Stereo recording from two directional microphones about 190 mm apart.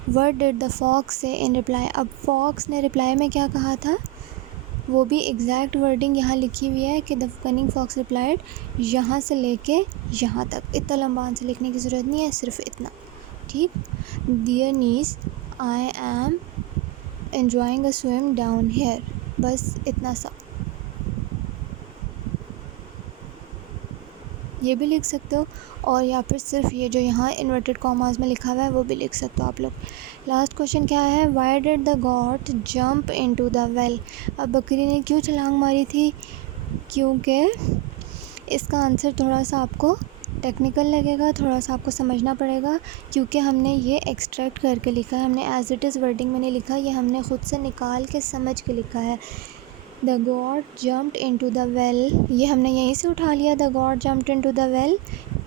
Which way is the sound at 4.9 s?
55° right (ahead or behind).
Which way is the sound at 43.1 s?
60° right (ahead or behind).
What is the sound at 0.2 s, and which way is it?
A woman's voice, 55° right (ahead or behind).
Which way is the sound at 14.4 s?
50° right (ahead or behind).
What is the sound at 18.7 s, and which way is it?
A woman's voice, 55° right (ahead or behind).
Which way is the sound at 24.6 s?
60° right (ahead or behind).